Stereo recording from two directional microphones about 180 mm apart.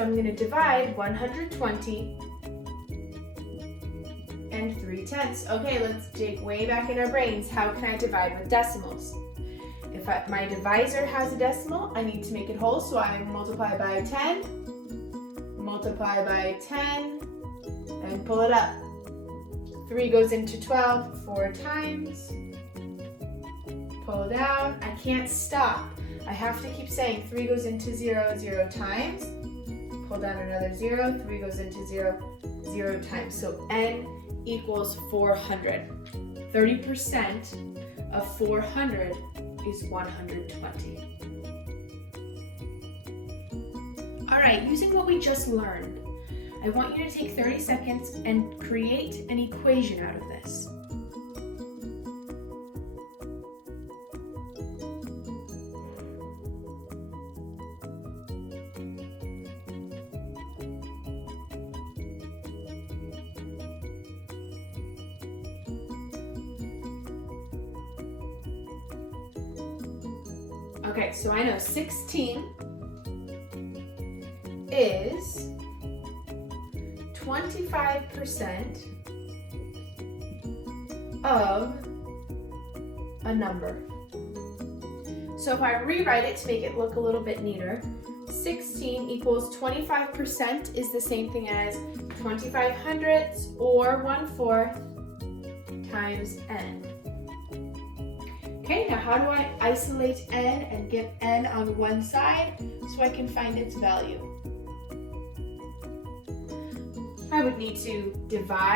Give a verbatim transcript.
I'm going to divide one hundred twenty and three tenths. Okay, let's dig way back in our brains. How can I divide with decimals? If I, my divisor has a decimal, I need to make it whole, so I multiply by ten, multiply by ten, and pull it up. three goes into twelve four times. Pull down. I can't stop. I have to keep saying three goes into zero, zero times. Pull down another zero. three goes into zero, zero times. So n equals four hundred. thirty percent of four hundred is one hundred twenty. All right, using what we just learned, I want you to take thirty seconds and create an equation out of this. Okay, so I know sixteen is twenty-five percent of a number. So if I rewrite it to make it look a little bit neater, sixteen equals twenty-five percent is the same thing as twenty-five hundredths or one fourth times n. Okay, now how do I isolate n and get n on one side so I can find its value? I would need to divide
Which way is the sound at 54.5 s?
Centre (ahead or behind).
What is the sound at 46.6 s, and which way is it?
A woman's voice, 40° left (ahead or behind).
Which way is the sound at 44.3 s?
45° left (ahead or behind).